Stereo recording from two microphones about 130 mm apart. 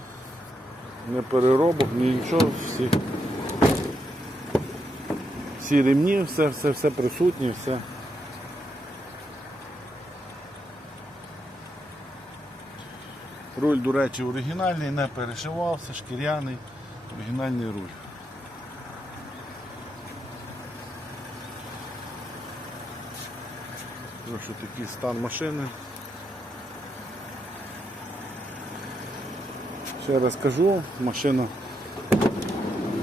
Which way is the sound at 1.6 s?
45° right (ahead or behind).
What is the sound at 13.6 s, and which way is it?
Speech, 15° right (ahead or behind).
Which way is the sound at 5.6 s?
90° right.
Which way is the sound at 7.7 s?
45° right (ahead or behind).